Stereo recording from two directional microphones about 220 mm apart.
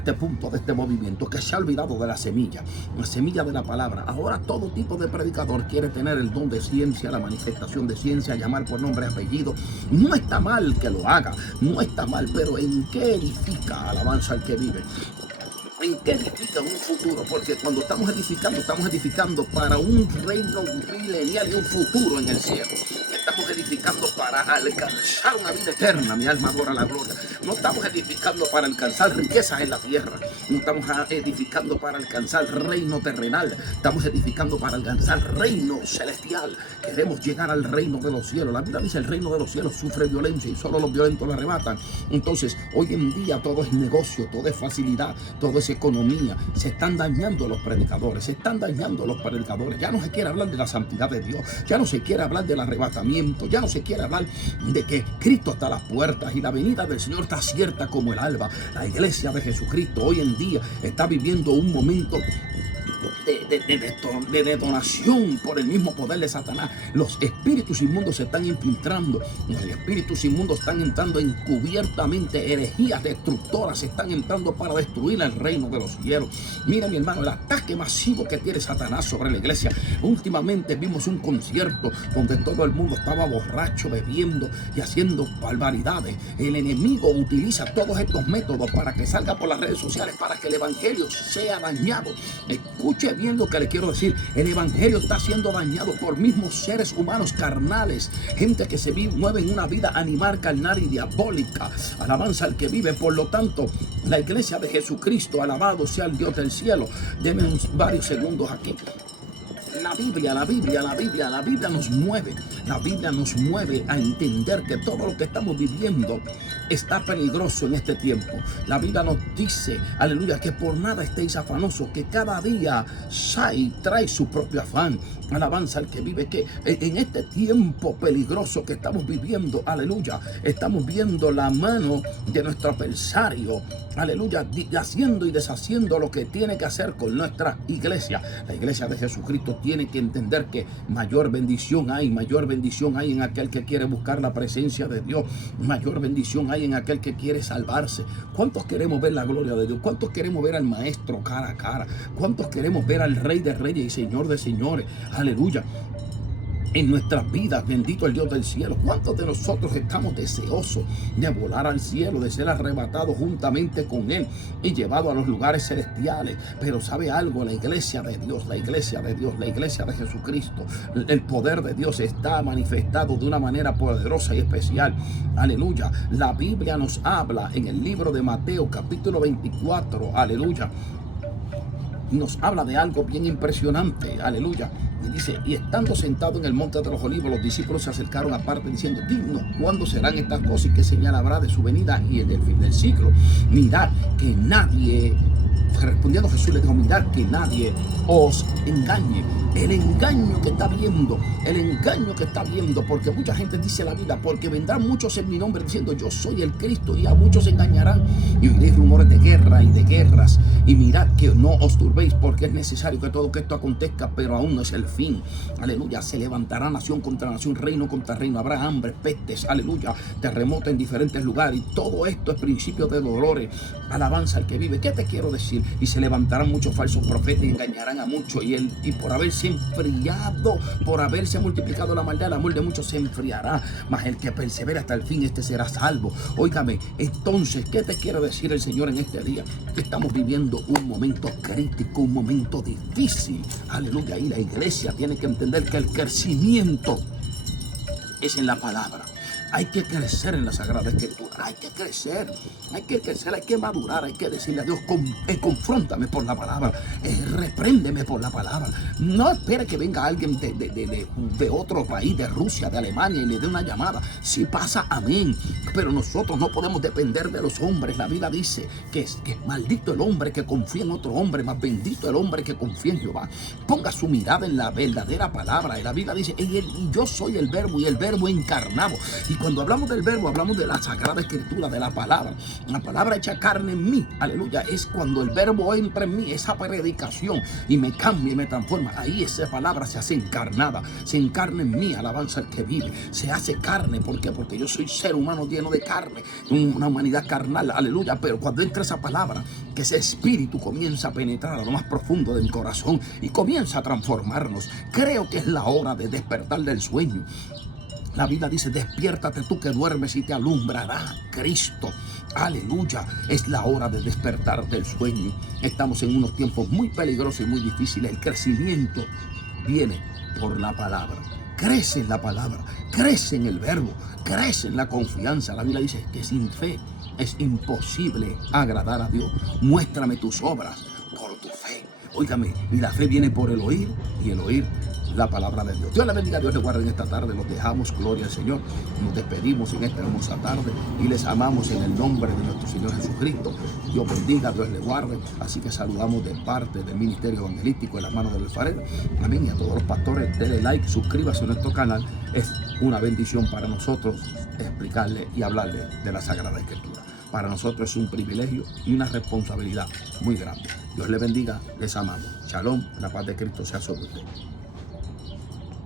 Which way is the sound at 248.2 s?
20° left (ahead or behind).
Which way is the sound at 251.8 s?
15° left (ahead or behind).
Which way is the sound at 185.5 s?
15° left (ahead or behind).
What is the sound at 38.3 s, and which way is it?
Speech, 20° left (ahead or behind).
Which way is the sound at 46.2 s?
20° left (ahead or behind).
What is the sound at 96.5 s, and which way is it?
Speech, 20° left (ahead or behind).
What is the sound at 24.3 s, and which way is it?
Speech, 20° left (ahead or behind).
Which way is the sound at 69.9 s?
15° left (ahead or behind).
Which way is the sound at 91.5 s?
20° left (ahead or behind).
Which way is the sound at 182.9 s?
15° left (ahead or behind).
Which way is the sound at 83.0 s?
35° left (ahead or behind).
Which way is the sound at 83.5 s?
20° left (ahead or behind).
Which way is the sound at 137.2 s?
15° left (ahead or behind).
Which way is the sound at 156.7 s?
20° left (ahead or behind).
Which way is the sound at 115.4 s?
45° left (ahead or behind).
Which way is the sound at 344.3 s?
15° left (ahead or behind).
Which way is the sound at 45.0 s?
15° left (ahead or behind).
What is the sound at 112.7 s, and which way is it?
Speech, 20° left (ahead or behind).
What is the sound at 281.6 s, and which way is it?
Speech, 20° left (ahead or behind).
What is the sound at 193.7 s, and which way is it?
Speech, 20° left (ahead or behind).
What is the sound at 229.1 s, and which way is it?
Speech, 20° left (ahead or behind).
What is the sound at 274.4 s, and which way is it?
Speech, 20° left (ahead or behind).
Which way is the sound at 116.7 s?
20° left (ahead or behind).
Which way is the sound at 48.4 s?
15° left (ahead or behind).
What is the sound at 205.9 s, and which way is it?
Speech, 20° left (ahead or behind).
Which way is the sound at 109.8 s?
15° left (ahead or behind).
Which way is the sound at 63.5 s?
20° left (ahead or behind).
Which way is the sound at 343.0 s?
15° left (ahead or behind).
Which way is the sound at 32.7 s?
20° left (ahead or behind).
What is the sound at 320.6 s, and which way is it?
Speech, 20° left (ahead or behind).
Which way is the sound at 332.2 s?
20° left (ahead or behind).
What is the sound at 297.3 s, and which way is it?
Speech, 20° left (ahead or behind).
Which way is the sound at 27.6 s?
20° left (ahead or behind).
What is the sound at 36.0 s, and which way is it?
Speech, 15° left (ahead or behind).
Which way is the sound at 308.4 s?
20° left (ahead or behind).